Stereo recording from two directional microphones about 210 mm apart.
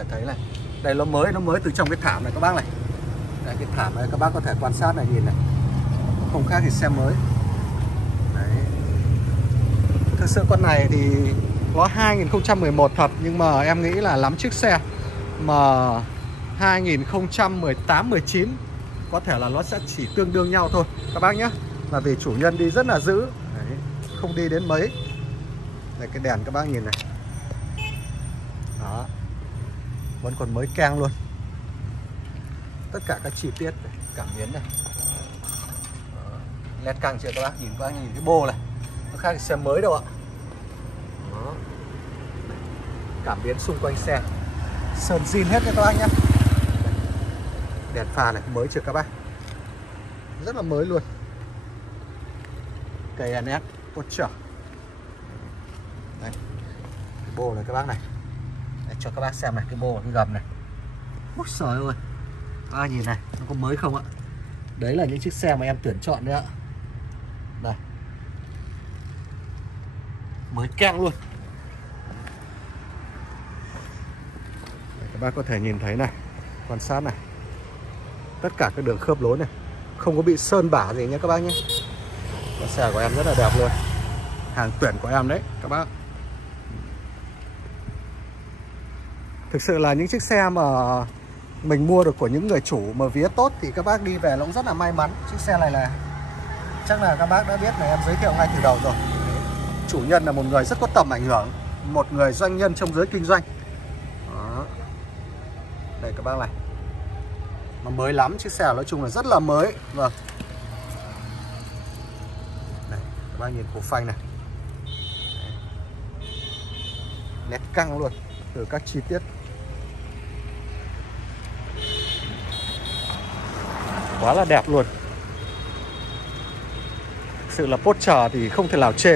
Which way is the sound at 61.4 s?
5° left (ahead or behind).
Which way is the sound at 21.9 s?
5° left (ahead or behind).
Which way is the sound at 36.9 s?
5° left (ahead or behind).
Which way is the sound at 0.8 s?
5° left (ahead or behind).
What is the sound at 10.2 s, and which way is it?
Speech, 15° left (ahead or behind).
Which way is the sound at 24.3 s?
15° left (ahead or behind).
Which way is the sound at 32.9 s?
5° left (ahead or behind).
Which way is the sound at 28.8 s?
5° left (ahead or behind).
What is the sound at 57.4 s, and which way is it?
A man's voice, 10° left (ahead or behind).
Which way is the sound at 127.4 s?
10° left (ahead or behind).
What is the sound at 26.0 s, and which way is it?
Speech, 15° left (ahead or behind).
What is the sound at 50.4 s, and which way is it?
Speech, 20° left (ahead or behind).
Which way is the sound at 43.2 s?
5° left (ahead or behind).